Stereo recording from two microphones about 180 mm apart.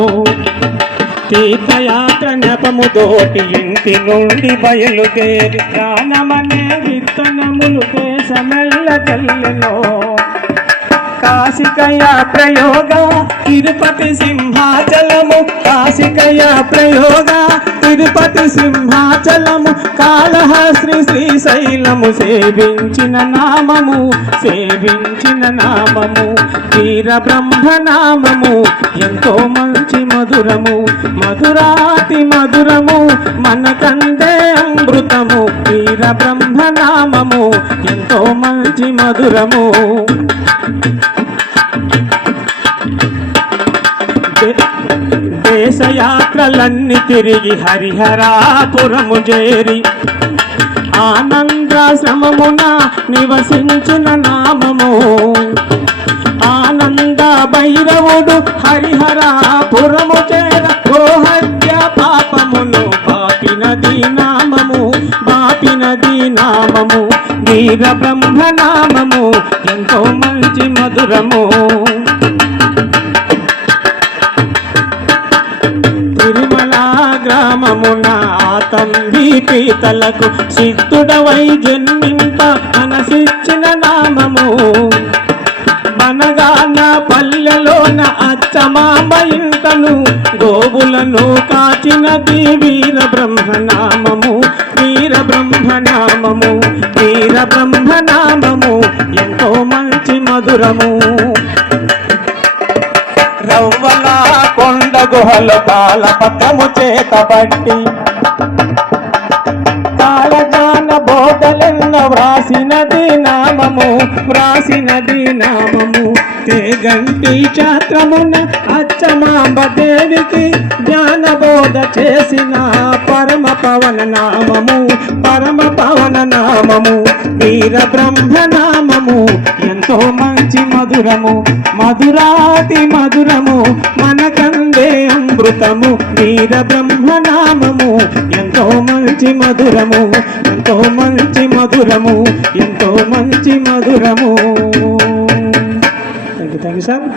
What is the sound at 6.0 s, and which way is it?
Music, 45° right (ahead or behind).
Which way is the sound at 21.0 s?
35° right (ahead or behind).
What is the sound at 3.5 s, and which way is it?
Music, 65° right (ahead or behind).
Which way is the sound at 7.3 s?
35° right (ahead or behind).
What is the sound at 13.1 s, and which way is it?
Music, 30° right (ahead or behind).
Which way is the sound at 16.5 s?
40° right (ahead or behind).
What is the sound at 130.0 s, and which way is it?
Music, 50° right (ahead or behind).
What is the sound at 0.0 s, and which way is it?
Music, 30° right (ahead or behind).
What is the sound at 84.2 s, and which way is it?
Music, 30° right (ahead or behind).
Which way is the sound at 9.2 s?
15° left (ahead or behind).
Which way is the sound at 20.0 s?
25° right (ahead or behind).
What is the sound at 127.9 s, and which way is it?
Music, 35° right (ahead or behind).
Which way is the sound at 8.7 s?
Centre (ahead or behind).